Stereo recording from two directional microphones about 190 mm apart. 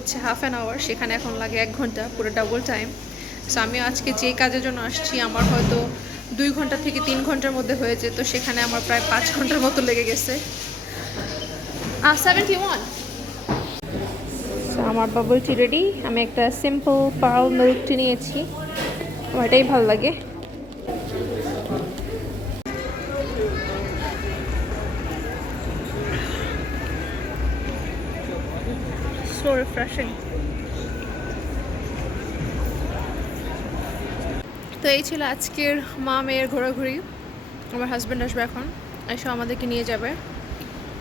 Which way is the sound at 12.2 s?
20° right (ahead or behind).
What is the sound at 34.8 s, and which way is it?
A woman's voice, centre (ahead or behind).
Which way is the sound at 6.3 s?
5° right (ahead or behind).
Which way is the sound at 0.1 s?
5° right (ahead or behind).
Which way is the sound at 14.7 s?
10° right (ahead or behind).